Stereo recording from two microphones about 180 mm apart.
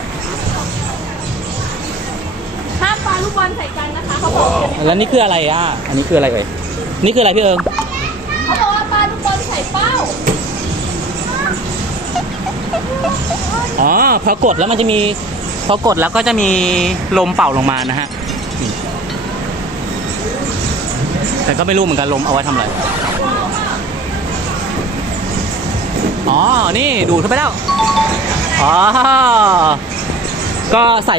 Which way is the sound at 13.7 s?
50° right (ahead or behind).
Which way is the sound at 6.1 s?
10° right (ahead or behind).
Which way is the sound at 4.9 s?
30° right (ahead or behind).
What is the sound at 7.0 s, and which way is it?
Speech, 35° right (ahead or behind).